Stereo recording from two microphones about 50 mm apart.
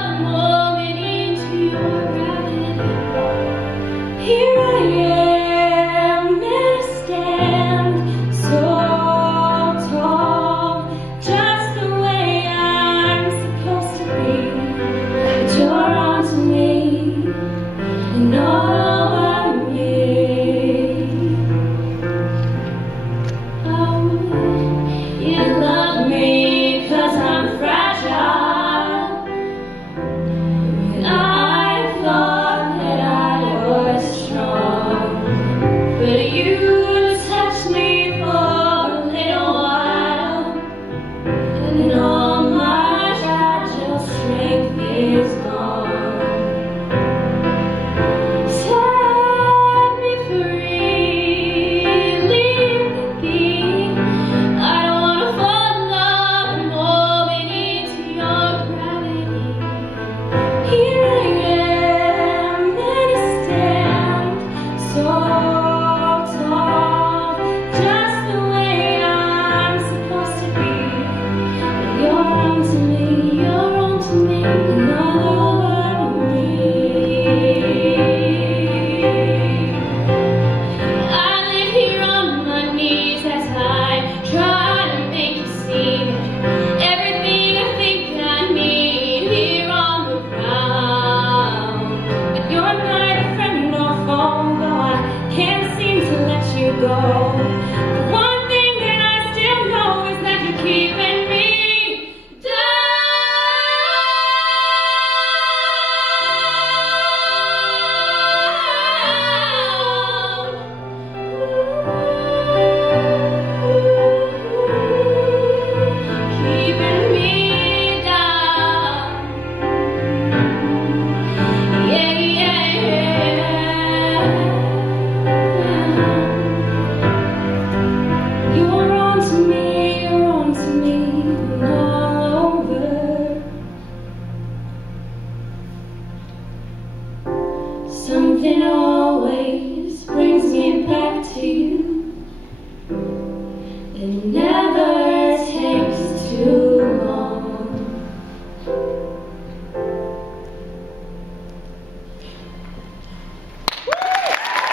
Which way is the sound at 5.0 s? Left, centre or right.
Right.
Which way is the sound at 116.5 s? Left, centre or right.
Left.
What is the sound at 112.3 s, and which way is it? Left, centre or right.
Music, right.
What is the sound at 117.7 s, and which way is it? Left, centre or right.
Music, left.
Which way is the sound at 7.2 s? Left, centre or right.
Left.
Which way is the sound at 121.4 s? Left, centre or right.
Left.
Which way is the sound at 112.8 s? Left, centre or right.
Left.